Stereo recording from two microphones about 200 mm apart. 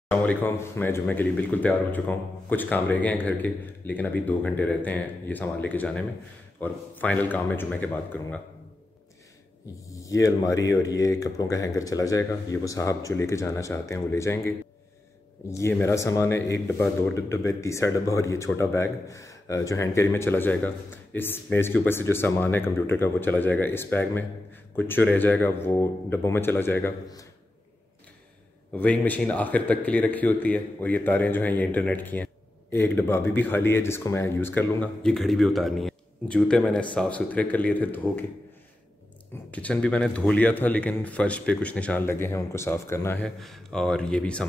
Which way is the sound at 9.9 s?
15° left (ahead or behind).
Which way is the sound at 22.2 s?
10° left (ahead or behind).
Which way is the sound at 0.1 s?
5° left (ahead or behind).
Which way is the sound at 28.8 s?
5° left (ahead or behind).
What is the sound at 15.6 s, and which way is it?
Speech, 15° left (ahead or behind).